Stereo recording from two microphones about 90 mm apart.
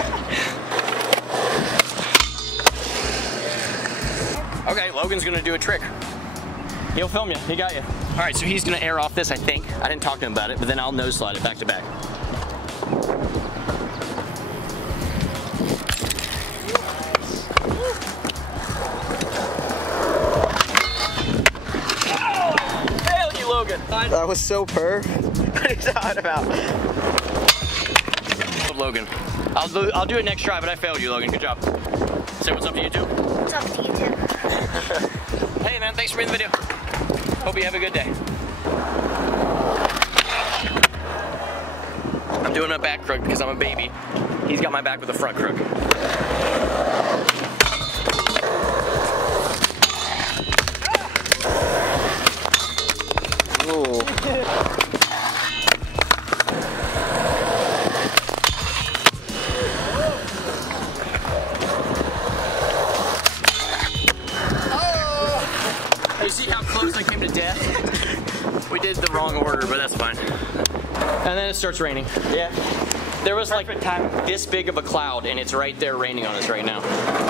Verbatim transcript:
Okay, Logan's gonna do a trick. He'll film you, he got you. All right, so he's gonna air off this, I think. I didn't talk to him about it, but then I'll nose slide it back to back. That was so perf. What are you talking about? Logan. I'll do, I'll do it next try, but I failed you, Logan. Good job. Say what's up to you too. What's up to you too. Hey man, thanks for being in the video. Hope you have a good day. I'm doing a back crook because I'm a baby. He's got my back with a front crook. You see how close I came to death? We did the wrong order, but that's fine. And then it starts raining. Yeah. There was like time. This big of a cloud, and it's right there raining on us right now.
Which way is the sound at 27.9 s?
5° left (ahead or behind).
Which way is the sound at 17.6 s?
5° right (ahead or behind).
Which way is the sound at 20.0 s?
20° left (ahead or behind).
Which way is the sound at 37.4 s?
20° right (ahead or behind).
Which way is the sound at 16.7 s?
40° left (ahead or behind).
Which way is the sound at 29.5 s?
10° right (ahead or behind).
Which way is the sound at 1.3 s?
10° right (ahead or behind).